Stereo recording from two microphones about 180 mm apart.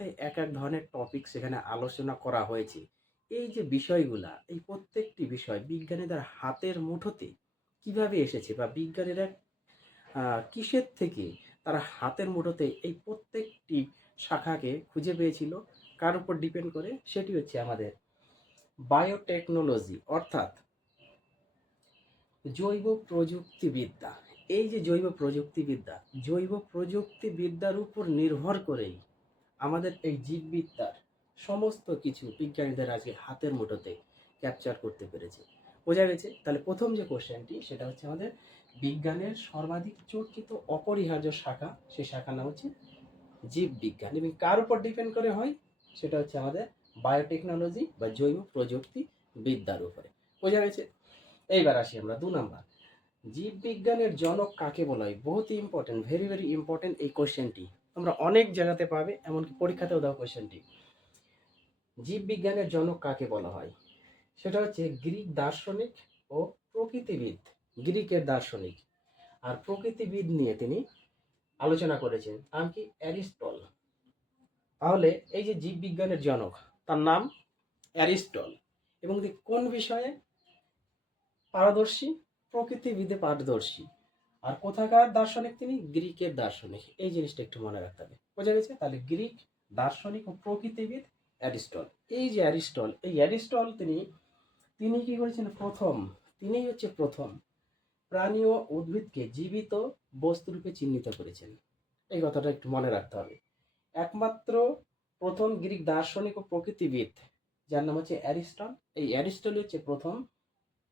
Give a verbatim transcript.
এক এক ধরনের টপিক সেখানে আলোচনা করা হয়েছে। এই যে বিষয়গুলা, এই প্রত্যেকটি বিষয় বিজ্ঞানীদের হাতের মুঠোতে কিভাবে এসেছে বা বিজ্ঞানীরা কিসের থেকে তারা হাতের মুঠোতে এই প্রত্যেকটি শাখাকে খুঁজে পেয়েছিল, কার উপর ডিপেন্ড করে, সেটি হচ্ছে আমাদের বায়োটেকনোলজি অর্থাৎ জৈব প্রযুক্তিবিদ্যা। এই যে জৈব প্রযুক্তিবিদ্যা, জৈব প্রযুক্তিবিদ্যার উপর নির্ভর করেই আমাদের এই জীববিদ্যার সমস্ত কিছু বিজ্ঞানীদের আজকে হাতের মুঠোতে ক্যাপচার করতে পেরেছে। বোঝা গেছে? তাহলে প্রথম যে কোশ্চেনটি সেটা হচ্ছে আমাদের বিজ্ঞানের সর্বাধিক চর্চিত অপরিহার্য শাখা, সেই শাখার নাম হচ্ছে জীববিজ্ঞান। এবং কার উপর ডিপেন্ড করে হয়, সেটা হচ্ছে আমাদের বায়োটেকনোলজি বা জৈব প্রযুক্তি বিদ্যার উপরে। বোঝা গেছে? এইবার আসি আমরা দু নাম্বার, জীববিজ্ঞানের জনক কাকে বলা হয়। বহুত ইম্পর্টেন্ট, ভেরি ভেরি ইম্পর্টেন্ট এই কোশ্চেনটি, তোমরা অনেক জায়গাতে পাবে, এমনকি পরীক্ষাতেও দাও কোশ্চেনটি। জীববিজ্ঞানের জনক কাকে বলা হয়, সেটা হচ্ছে গ্রিক দার্শনিক ও প্রকৃতিবিদ। গ্রিকের দার্শনিক আর প্রকৃতিবিদ নিয়ে তিনি আলোচনা করেছেন, নাম কি? অ্যারিস্টল। তাহলে এই যে জীববিজ্ঞানের জনক, তার নাম অ্যারিস্টল, এবং কোন বিষয়ে পারদর্শী? প্রকৃতিবিদে পারদর্শী। আর কোথাকার দার্শনিক তিনি? গ্রিকের দার্শনিক। এই জিনিসটা একটু মনে রাখতে হবে। বোঝা গেছে? তাহলে গ্রিক দার্শনিক ও প্রকৃতিবিদ অ্যারিস্টল। এই যে অ্যারিস্টল, এই অ্যারিস্টল তিনি তিনি কি করেছেন? প্রথম, তিনিই হচ্ছে প্রথম প্রাণী ও উদ্ভিদকে জীবিত বস্তুরূপে চিহ্নিত করেছেন। এই কথাটা একটু মনে রাখতে হবে। একমাত্র প্রথম গ্রিক দার্শনিক ও প্রকৃতিবিদ যার নাম হচ্ছে অ্যারিস্টল। এই অ্যারিস্টল হচ্ছে প্রথম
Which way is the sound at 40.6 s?
30° left (ahead or behind).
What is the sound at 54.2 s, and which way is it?
Speech, 30° left (ahead or behind).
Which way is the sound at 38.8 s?
15° left (ahead or behind).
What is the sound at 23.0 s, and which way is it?
Speech, 25° left (ahead or behind).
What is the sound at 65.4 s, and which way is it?
Speech, 15° right (ahead or behind).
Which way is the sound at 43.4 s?
35° left (ahead or behind).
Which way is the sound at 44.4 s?
25° left (ahead or behind).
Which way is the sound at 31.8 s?
30° left (ahead or behind).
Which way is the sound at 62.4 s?
10° right (ahead or behind).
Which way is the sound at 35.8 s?
15° left (ahead or behind).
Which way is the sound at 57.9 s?
5° right (ahead or behind).